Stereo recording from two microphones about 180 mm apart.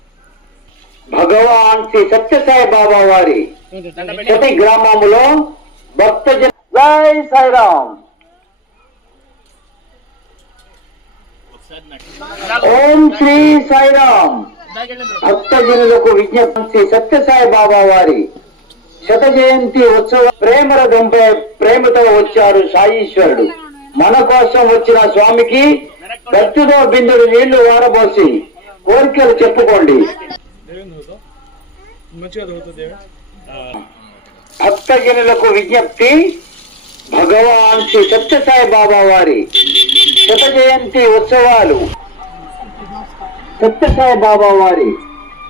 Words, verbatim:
భగవాన్ శ్రీ సత్యసాయి బాబా వారి ప్రతి గ్రామములో భక్త జన జై సాయిరామ్. ఓం శ్రీ సాయిరామ్. భక్తజనులకు విజ్ఞప్తి, శ్రీ సత్యసాయి బాబా వారి శత జయంతి ఉత్సవ ప్రేమ రథంపై ప్రేమతో వచ్చారు సాయీశ్వరుడు. మన కోసం వచ్చిన స్వామికి భక్తితో బిందుడు నీళ్లు వారబోసి కోరికలు చెప్పుకోండి. భక్తజనులకు విజ్ఞప్తి, భగవాన్ శ్రీ సత్యసాయి బాబా వారి శత జయంతి ఉత్సవాలు సత్యసాయి బాబా వారి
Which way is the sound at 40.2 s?
70° left (ahead or behind).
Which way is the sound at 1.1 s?
65° left (ahead or behind).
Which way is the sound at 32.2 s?
70° left (ahead or behind).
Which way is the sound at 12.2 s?
15° left (ahead or behind).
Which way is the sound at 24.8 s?
70° left (ahead or behind).